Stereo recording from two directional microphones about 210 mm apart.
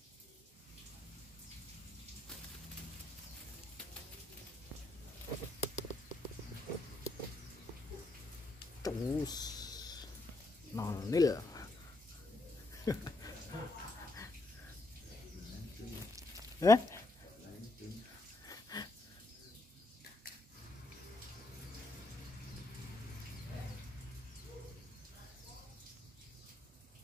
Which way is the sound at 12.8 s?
15° left (ahead or behind).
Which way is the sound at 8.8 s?
20° left (ahead or behind).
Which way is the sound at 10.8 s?
15° left (ahead or behind).